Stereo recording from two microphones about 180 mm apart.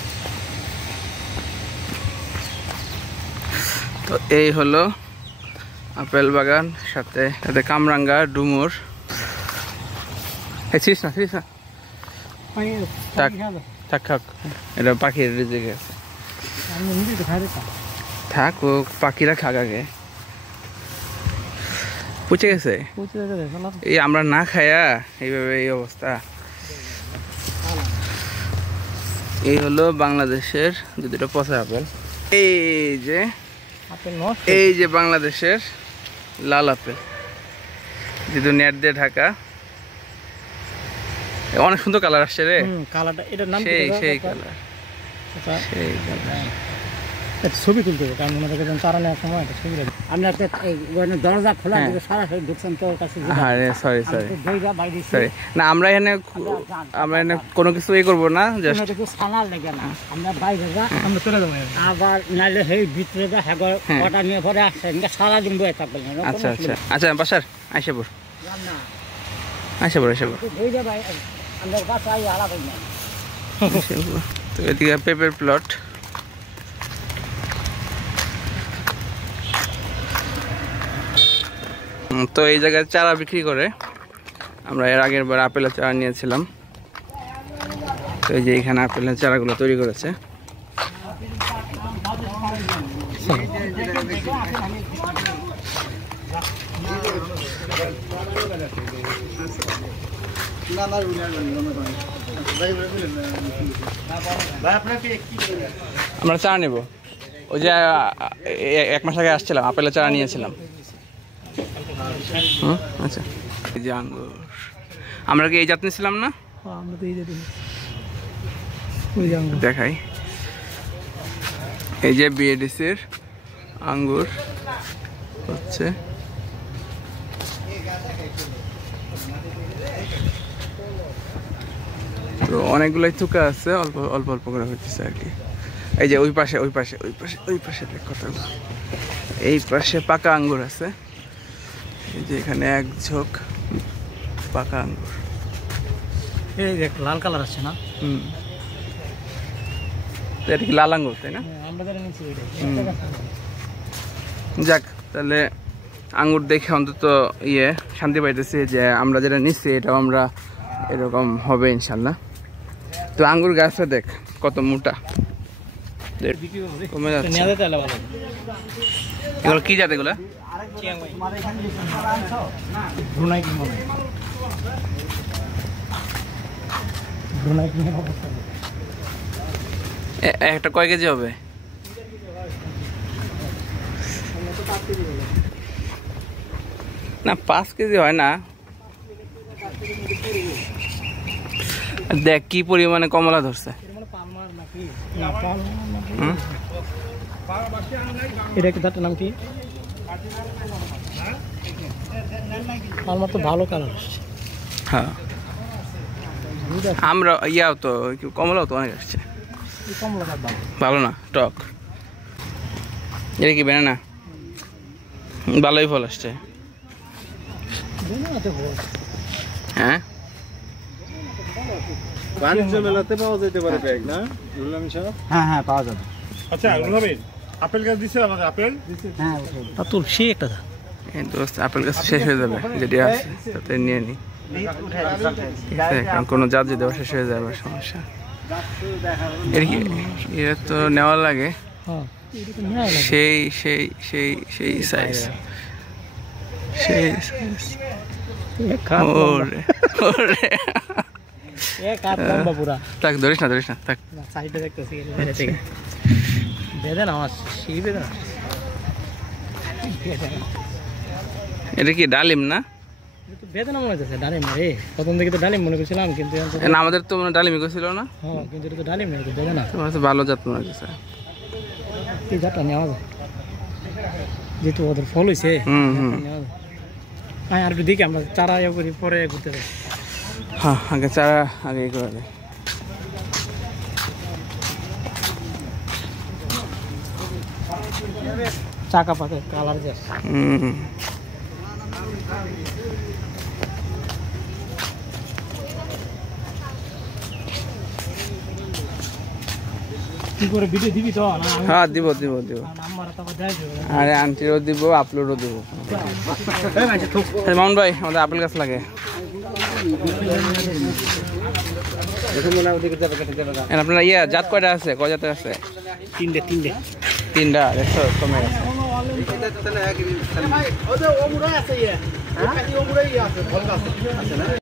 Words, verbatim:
তো এই হলো আপেল বাগান, সাথে সাথে কামরাঙ্গা, ডুমুর। ছিস না ছিস না থাক থাক, এটা পাখির রিজিক আছে, থাক ও পাখিরা খাক আগে। পুচে গেছে এই আমরা না খায়া এইভাবে এই অবস্থা। এই হলো বাংলাদেশের দুটো পচা আপেল। এই যে এই যে বাংলাদেশের লাল আপেল, যেহেতু নেট দিয়ে ঢাকা, অনেক সুন্দর কালার আসছে রে। কালারটা এটার নাম সেই সেই কালার, সেই কালার। ছবি তুলতে হবে, কারণ মনে করেন তারা নেওয়ার সময় একটা ছবি লাগবে। আপনি একটা দরজা খোলা দিকে সরাসরি ঢুকছেন তো কাছে। হ্যাঁ সরি সরি সরি না, আমরা এখানে আমরা এখানে কোনো কিছু এই করবো না, জাস্ট কিছু সানাল লাগে না, আমরা বাইরে যা আমরা চলে যাবো। আবার নাইলে সেই ভিতরে যা হ্যাগর কটা নিয়ে পরে আসছে সারা দিন বয়ে থাকবে না। আচ্ছা আচ্ছা আচ্ছা বাসার আইসা পড় না আইসা পড় আইসা পড় বই যা ভাই, আমরা বাসায় আলাদা না। তো এদিকে পেপার প্লট, তো এই জায়গায় চারা বিক্রি করে। আমরা এর আগের বার আপেলের চারা নিয়েছিলাম, তো এই যে এখানে আপেলের চারাগুলো তৈরি করেছে। আমরা চারা নেব, ওই যে এক মাস আগে আসছিলাম, আপেলের চারা নিয়েছিলাম। আচ্ছা এই যে আঙ্গুর, আমরা কি এই জাত নিয়েছিলাম না? দেখাই, এই যে বিএডিসির আঙ্গুর হচ্ছে। তো অনেকগুলাই থুকা আছে, অল্প অল্প অল্প করে হচ্ছে আর কি। এই যে ওই পাশে ওই পাশে ওই পাশে ওই পাশে কথা, এই পাশে পাকা আঙ্গুর আছে। এই যে এখানে এক ঝোঁক পাকা আঙ্গুর, এই দেখ লাল কালার আছে না? হুম, এটা কি লাল আঙ্গুর তাই না? আমরা ধরে নিয়েছি ওইটা। যাক, তাহলে আঙ্গুর দেখে অন্তত ইয়ে শান্তি পাইতেছি যে আমরা যেটা নিচ্ছি এটাও আমরা এরকম হবে ইনশাল্লাহ। তো আঙ্গুর গাছটা দেখ কত মোটা, কমে যাচ্ছে। এগুলো কি জাত? এগুলা একটা কয় কেজি হবে? না পাঁচ কেজি হয় না, দেখ কি পরিমাণে কমলা ধরছে। এটা কি তার নাম কি? পালমার তো ভালো কালার আসছে। হ্যাঁ আমরা ইয়াও তো কমলাও তো অনেক আসছে। ভালো না টক। এটা কি বেনানা? ভালোই ফল আসছে। হ্যাঁ বাণিজ্য মেলাতে পাওয়া যেতে পারে ব্যাগ না? হ্যাঁ হ্যাঁ পাওয়া যাবে। আচ্ছা আপেল গাছ দিছে আমাদের? আপেল হ্যাঁ তুলসী একটা দোস্ত, আপেল গাছ শেষ হয়ে যাবে যেটি আছে তাতে নিয়ে নি। কোনো জাত যদি দেওয়া শেষ হয়ে যাবে সমস্যা। এটা তো নেওয়া লাগে সেই সেই সেই সেই সাইজ সেই সাইজ। থাক ধরিস না ধরিস না থাক। এটা কি ডালিম না? বেদানা মনে হচ্ছে ডালিম রে। প্রথম থেকে তো ডালিম মনে করছিলাম, কিন্তু আমাদের তো মনে ডালিমই করছিল না। হ্যাঁ কিন্তু এটা তো ডালিম না, বেদানা। তোমার তো ভালো জাত মনে হচ্ছে। এই জাতটা নেওয়া যায় যেহেতু ওদের ফল হয়েছে। হুম হুম হ্যাঁ আর একটু দেখি আমরা চারা ইয়ে করি পরে ঘুরতে যাই। হ্যাঁ আগে চারা আগে ই করে দেয়। চাকা পাতে কালার যে হুম কি করে ভিডিও দিবি তো না? হ্যাঁ দিব দিব দিব। আরে আন্টিরও দিব, আপলোডও দিব। মামুন ভাই আমাদের আপেল গাছ লাগে। আপনার ইয়ে জাত কয়টা আছে? কয় জাতের আছে? তিনটে তিনটে তিনটা একশো কমে গেছে।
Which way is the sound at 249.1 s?
5° left (ahead or behind).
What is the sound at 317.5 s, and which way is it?
Speech, 30° right (ahead or behind).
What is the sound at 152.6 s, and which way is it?
Speech, 20° left (ahead or behind).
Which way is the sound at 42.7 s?
45° right (ahead or behind).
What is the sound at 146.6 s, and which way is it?
Speech, 10° left (ahead or behind).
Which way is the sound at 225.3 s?
5° right (ahead or behind).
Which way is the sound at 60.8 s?
75° left (ahead or behind).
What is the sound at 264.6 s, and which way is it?
Speech, 60° left (ahead or behind).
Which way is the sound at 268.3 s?
80° left.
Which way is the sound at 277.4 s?
75° left (ahead or behind).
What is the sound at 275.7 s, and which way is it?
Speech, 10° left (ahead or behind).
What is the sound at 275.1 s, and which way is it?
Speech, 65° left (ahead or behind).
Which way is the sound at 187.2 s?
5° left (ahead or behind).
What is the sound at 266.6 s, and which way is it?
Speech, 15° left (ahead or behind).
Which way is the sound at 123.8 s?
15° right (ahead or behind).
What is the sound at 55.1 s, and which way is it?
Speech, 10° right (ahead or behind).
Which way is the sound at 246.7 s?
5° left (ahead or behind).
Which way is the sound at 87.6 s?
20° left (ahead or behind).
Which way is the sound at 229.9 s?
30° left (ahead or behind).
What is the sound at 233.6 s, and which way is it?
Speech, 10° left (ahead or behind).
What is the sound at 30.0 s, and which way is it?
Speech, centre (ahead or behind).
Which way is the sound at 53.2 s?
20° right (ahead or behind).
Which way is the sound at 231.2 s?
5° left (ahead or behind).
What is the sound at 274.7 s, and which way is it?
Speech, 45° left (ahead or behind).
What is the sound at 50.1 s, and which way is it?
Speech, 50° right (ahead or behind).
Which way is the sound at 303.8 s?
20° left (ahead or behind).